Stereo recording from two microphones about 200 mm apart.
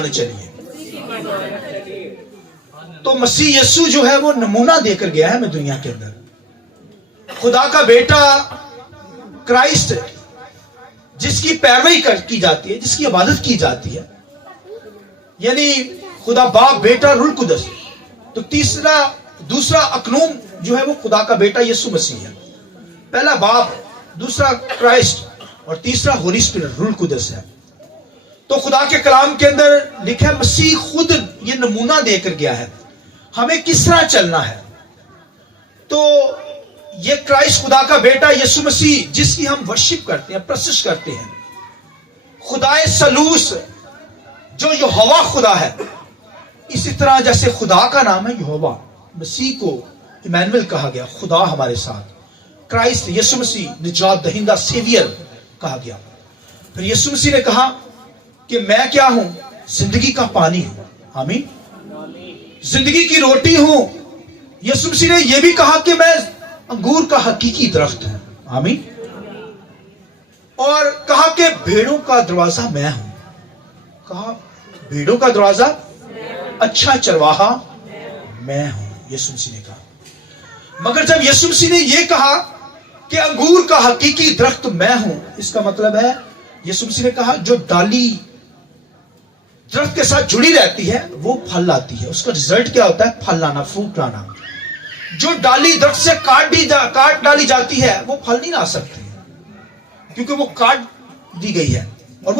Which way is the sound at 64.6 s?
20° left (ahead or behind).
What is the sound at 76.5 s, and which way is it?
A man's voice, 20° left (ahead or behind).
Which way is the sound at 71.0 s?
20° left (ahead or behind).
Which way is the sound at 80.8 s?
20° left (ahead or behind).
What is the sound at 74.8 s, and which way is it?
Speech, 20° left (ahead or behind).